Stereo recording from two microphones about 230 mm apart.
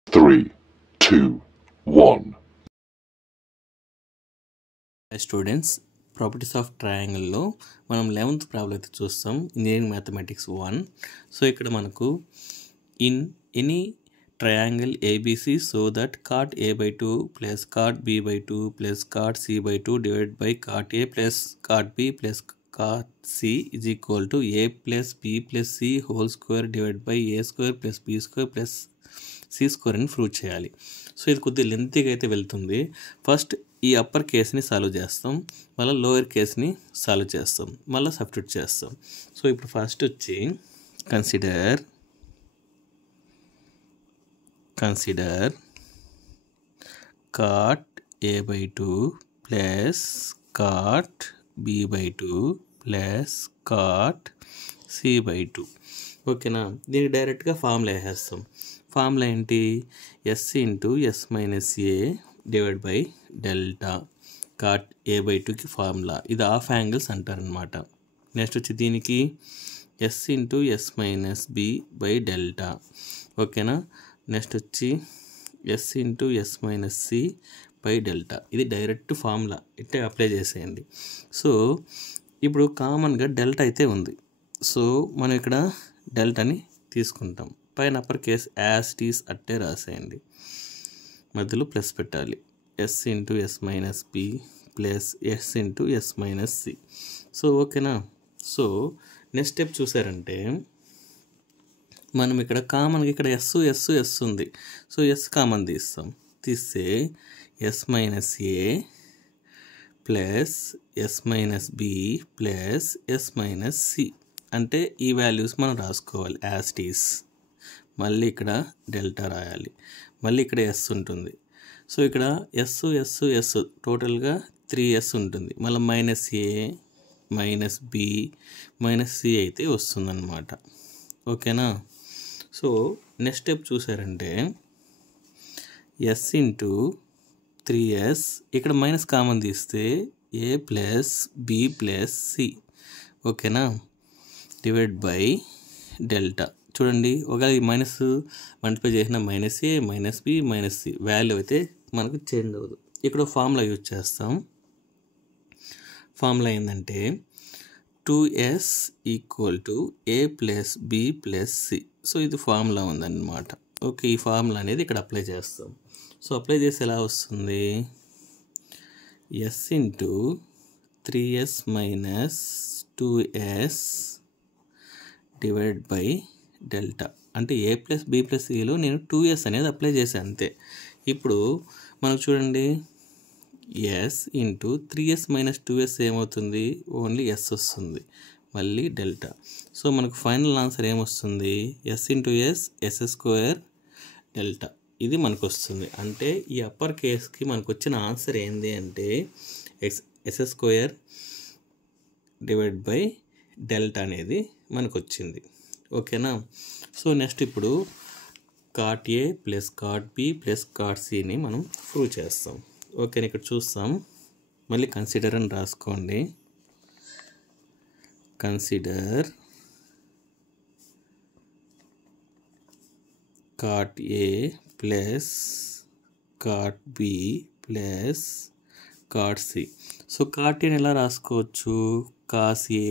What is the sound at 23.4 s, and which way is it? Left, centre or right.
Speech, left.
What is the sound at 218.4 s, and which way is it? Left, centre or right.
Speech, left.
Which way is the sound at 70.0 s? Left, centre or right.
Left.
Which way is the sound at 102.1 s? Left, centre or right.
Left.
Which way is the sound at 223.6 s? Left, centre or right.
Left.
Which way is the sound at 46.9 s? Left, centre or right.
Left.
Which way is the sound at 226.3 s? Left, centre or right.
Left.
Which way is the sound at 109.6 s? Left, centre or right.
Left.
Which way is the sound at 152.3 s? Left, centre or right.
Centre.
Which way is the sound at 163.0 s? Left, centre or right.
Left.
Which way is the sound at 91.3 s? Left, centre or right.
Left.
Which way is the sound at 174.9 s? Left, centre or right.
Left.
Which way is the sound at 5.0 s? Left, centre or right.
Left.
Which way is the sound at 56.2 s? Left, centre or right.
Left.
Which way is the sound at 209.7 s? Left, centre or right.
Left.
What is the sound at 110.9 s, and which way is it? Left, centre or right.
Speech, left.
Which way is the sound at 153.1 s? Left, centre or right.
Left.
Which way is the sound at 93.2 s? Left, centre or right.
Left.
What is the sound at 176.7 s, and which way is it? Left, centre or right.
Speech, left.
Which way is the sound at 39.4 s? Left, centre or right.
Left.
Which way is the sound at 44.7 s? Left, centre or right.
Left.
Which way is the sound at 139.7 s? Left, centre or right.
Left.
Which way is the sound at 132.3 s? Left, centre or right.
Left.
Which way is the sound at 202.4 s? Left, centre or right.
Left.